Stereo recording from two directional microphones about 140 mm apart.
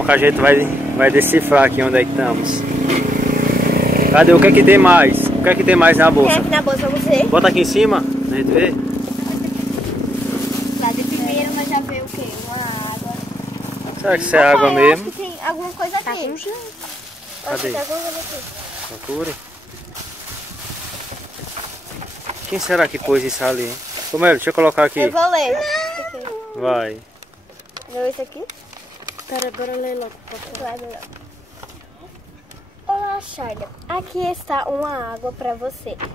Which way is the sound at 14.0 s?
10° right (ahead or behind).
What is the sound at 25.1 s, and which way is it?
A child's voice, 5° left (ahead or behind).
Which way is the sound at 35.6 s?
5° left (ahead or behind).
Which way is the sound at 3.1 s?
85° right.